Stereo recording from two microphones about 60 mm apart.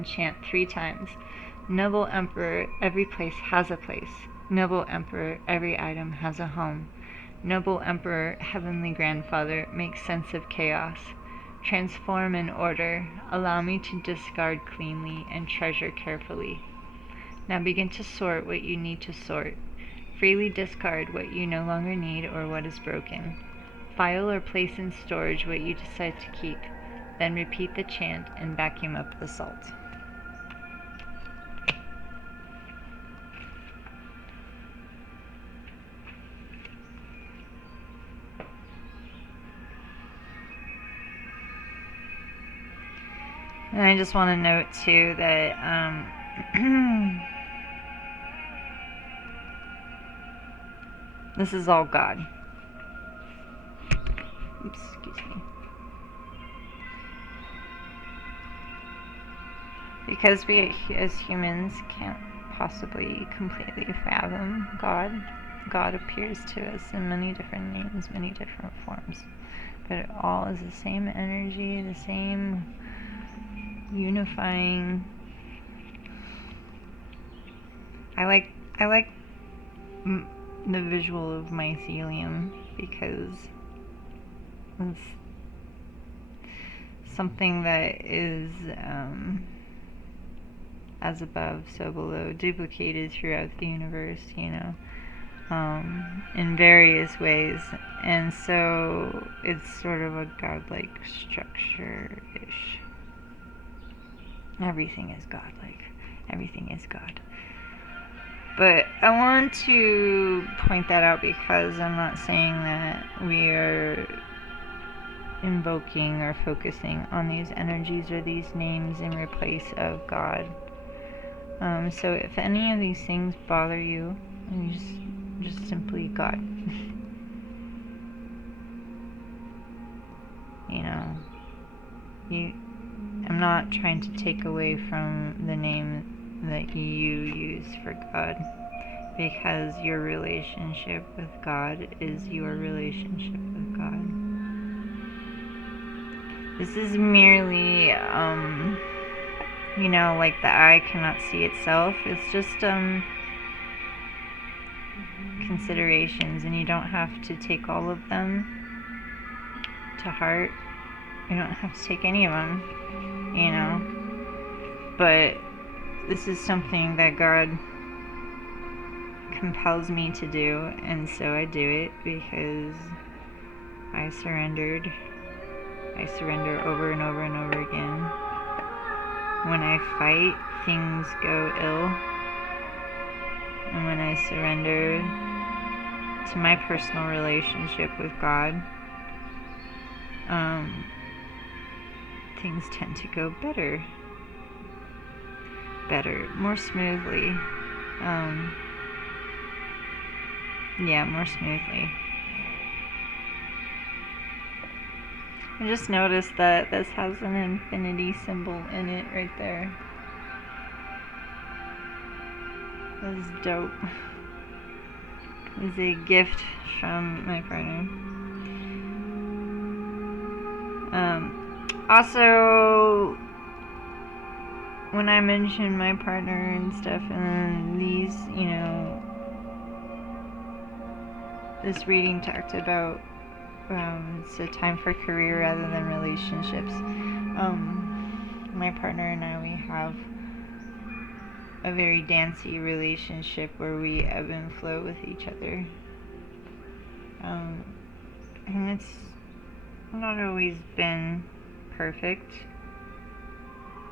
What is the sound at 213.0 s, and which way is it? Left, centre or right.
Speech, left.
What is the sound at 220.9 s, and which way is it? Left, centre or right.
Speech, left.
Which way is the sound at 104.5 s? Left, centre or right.
Left.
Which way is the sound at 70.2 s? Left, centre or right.
Left.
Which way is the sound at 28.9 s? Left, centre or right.
Left.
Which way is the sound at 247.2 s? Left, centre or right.
Left.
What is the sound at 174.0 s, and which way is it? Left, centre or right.
Speech, left.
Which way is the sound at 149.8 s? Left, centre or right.
Left.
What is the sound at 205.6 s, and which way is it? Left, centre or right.
A woman's voice, left.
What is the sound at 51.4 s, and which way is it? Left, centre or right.
Speech, left.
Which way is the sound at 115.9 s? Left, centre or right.
Left.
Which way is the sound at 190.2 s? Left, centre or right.
Left.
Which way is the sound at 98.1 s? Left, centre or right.
Left.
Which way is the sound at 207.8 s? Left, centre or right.
Left.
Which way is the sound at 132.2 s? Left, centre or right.
Left.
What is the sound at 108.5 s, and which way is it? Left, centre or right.
Speech, left.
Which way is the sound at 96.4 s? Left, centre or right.
Left.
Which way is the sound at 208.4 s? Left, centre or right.
Left.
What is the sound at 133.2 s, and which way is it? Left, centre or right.
A woman's voice, left.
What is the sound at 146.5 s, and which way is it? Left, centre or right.
Music, left.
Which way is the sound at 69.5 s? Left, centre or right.
Left.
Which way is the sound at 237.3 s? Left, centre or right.
Left.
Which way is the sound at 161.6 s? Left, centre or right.
Left.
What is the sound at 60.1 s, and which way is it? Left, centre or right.
Speech, left.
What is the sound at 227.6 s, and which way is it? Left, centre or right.
Music, left.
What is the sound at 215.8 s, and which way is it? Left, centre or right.
Speech, left.